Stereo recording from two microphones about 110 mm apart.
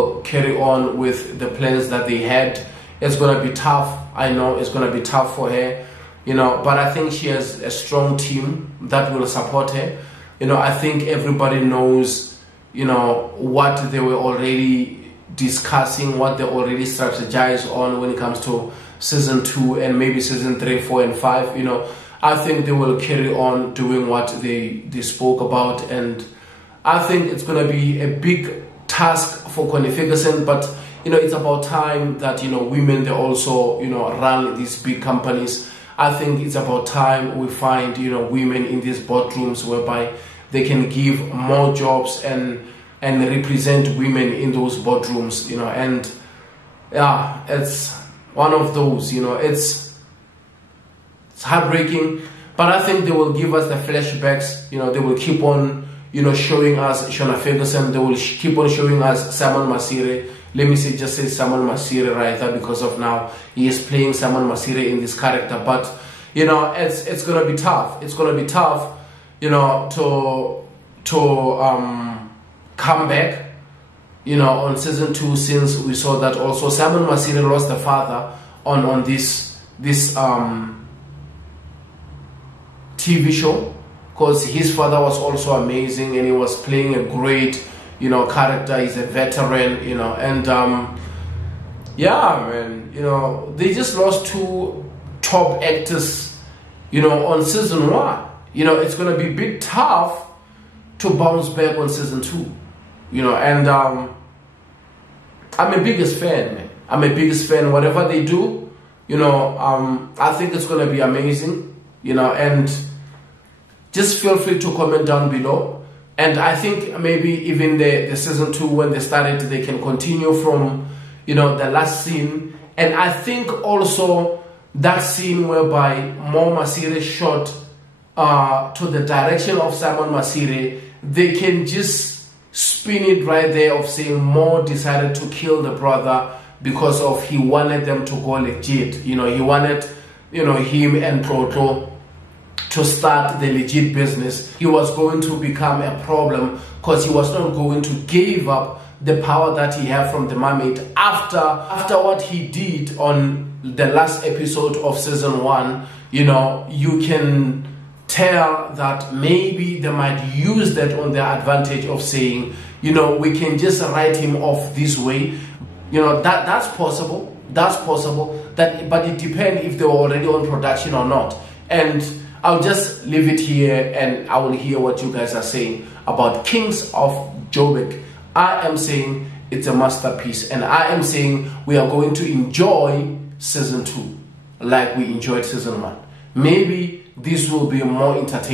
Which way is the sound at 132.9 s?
15° left (ahead or behind).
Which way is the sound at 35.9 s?
10° left (ahead or behind).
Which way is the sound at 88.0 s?
10° left (ahead or behind).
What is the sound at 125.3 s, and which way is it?
Speech, 15° left (ahead or behind).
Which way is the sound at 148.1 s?
15° left (ahead or behind).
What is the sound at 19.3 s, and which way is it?
Speech, 15° left (ahead or behind).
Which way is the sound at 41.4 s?
10° left (ahead or behind).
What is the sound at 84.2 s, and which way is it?
A man's voice, 10° left (ahead or behind).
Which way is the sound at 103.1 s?
10° left (ahead or behind).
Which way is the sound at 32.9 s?
10° left (ahead or behind).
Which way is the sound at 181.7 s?
5° left (ahead or behind).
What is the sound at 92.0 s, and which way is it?
Speech, 10° left (ahead or behind).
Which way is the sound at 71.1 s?
15° left (ahead or behind).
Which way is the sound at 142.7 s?
10° left (ahead or behind).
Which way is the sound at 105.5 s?
10° left (ahead or behind).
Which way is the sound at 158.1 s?
15° left (ahead or behind).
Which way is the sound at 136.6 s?
10° left (ahead or behind).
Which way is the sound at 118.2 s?
15° left (ahead or behind).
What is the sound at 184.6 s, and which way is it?
A man's voice, 5° left (ahead or behind).